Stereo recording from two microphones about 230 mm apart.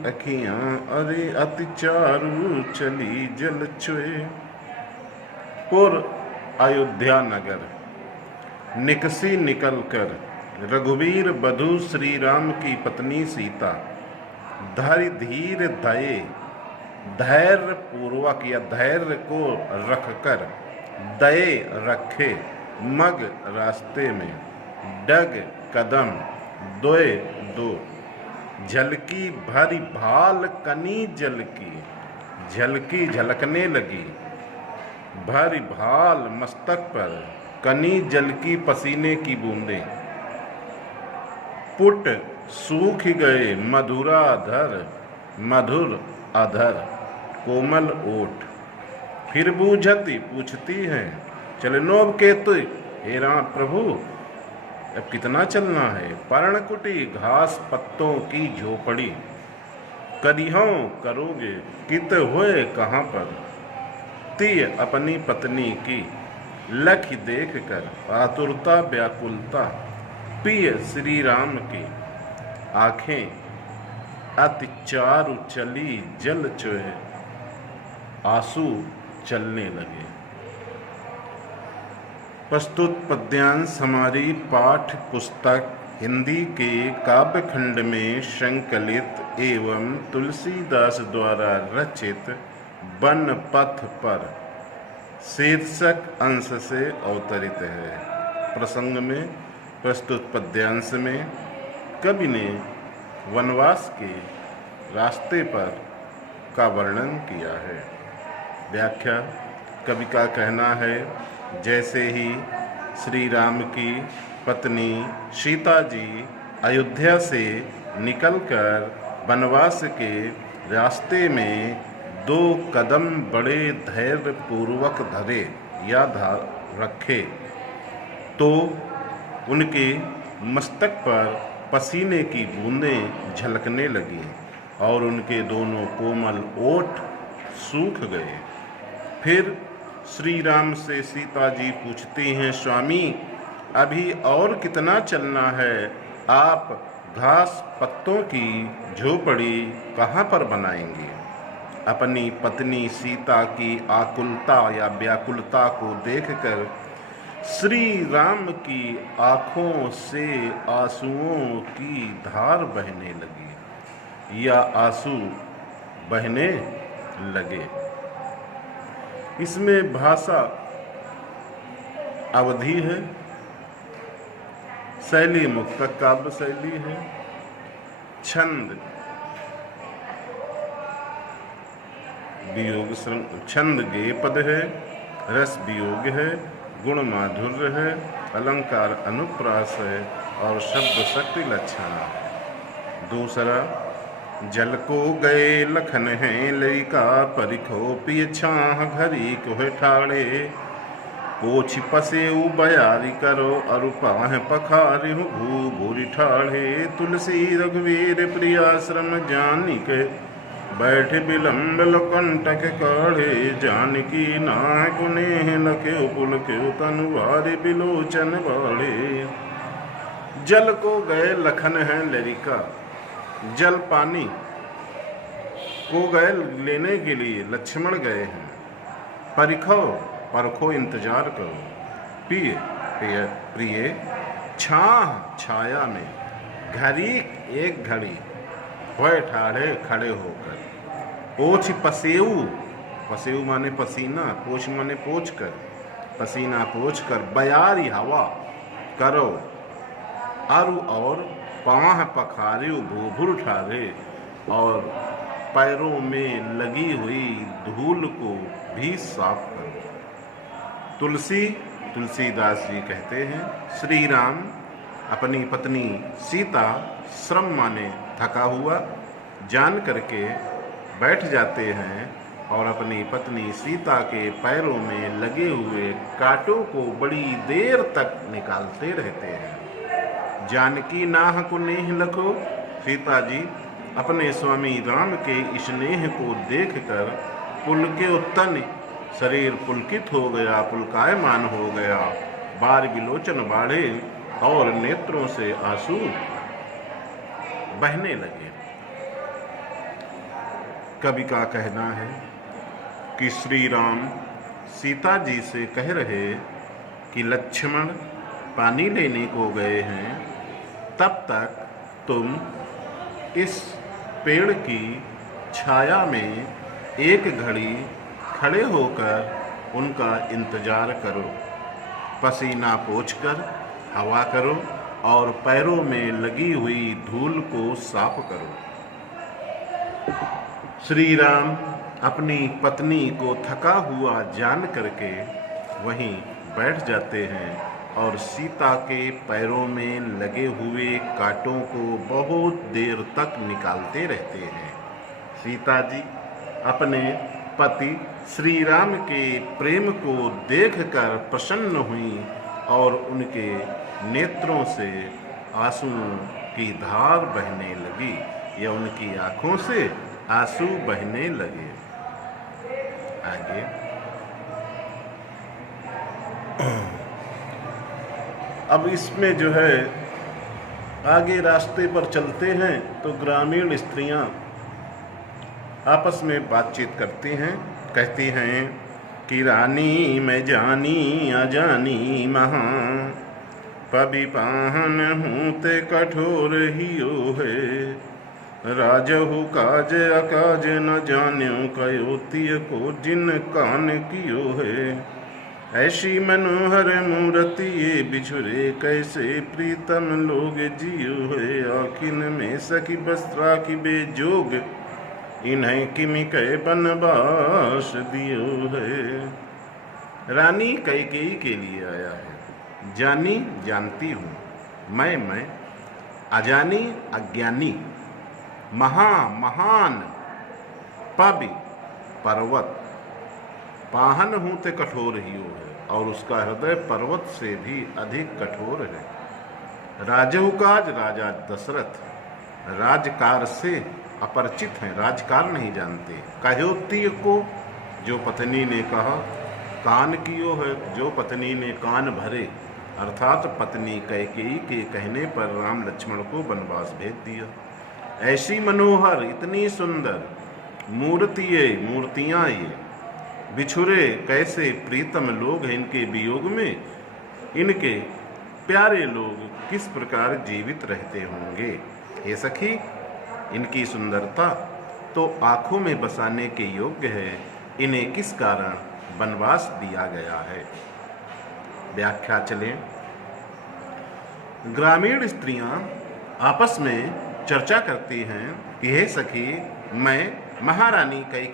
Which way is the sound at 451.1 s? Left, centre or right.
Left.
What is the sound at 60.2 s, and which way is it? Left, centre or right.
A man's voice, left.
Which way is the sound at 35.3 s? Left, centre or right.
Left.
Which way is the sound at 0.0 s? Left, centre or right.
Left.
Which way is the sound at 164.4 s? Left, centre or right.
Left.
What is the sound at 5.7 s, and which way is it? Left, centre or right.
Speech, left.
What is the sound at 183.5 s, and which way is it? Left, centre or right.
A man's voice, left.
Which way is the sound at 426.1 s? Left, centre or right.
Left.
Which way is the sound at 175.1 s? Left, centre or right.
Left.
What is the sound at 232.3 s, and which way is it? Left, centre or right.
Speech, left.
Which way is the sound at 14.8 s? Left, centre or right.
Left.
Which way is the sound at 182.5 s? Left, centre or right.
Left.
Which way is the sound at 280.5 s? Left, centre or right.
Left.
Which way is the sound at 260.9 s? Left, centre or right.
Left.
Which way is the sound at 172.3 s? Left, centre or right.
Left.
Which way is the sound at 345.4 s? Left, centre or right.
Left.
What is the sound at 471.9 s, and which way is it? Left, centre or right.
A man's voice, left.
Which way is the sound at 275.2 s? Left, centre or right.
Left.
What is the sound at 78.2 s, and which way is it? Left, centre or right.
Speech, left.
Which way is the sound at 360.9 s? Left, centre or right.
Left.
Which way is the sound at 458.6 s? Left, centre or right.
Left.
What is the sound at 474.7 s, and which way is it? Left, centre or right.
A man's voice, left.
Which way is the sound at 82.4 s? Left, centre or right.
Left.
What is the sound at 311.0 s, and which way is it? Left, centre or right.
A man's voice, left.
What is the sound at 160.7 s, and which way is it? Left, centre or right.
Speech, left.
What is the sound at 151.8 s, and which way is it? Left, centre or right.
A man's voice, left.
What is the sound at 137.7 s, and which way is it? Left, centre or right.
A man's voice, left.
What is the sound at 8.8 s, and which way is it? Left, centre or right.
Speech, left.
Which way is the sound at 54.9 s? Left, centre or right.
Left.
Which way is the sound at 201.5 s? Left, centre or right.
Left.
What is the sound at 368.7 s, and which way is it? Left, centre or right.
Mantra, left.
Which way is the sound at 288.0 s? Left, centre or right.
Left.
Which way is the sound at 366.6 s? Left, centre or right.
Left.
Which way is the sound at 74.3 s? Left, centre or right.
Left.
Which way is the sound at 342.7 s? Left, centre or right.
Left.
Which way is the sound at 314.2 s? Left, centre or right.
Left.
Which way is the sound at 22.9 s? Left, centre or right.
Left.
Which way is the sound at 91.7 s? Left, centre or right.
Left.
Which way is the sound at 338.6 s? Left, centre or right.
Left.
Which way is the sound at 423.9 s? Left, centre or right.
Left.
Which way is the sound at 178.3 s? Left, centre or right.
Left.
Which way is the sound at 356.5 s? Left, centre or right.
Left.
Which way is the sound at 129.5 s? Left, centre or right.
Left.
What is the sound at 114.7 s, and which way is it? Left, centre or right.
A man's voice, left.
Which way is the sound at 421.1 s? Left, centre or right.
Left.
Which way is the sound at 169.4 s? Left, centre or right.
Left.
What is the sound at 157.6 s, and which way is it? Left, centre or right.
A man's voice, left.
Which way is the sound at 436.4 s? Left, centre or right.
Left.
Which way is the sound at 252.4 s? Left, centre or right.
Left.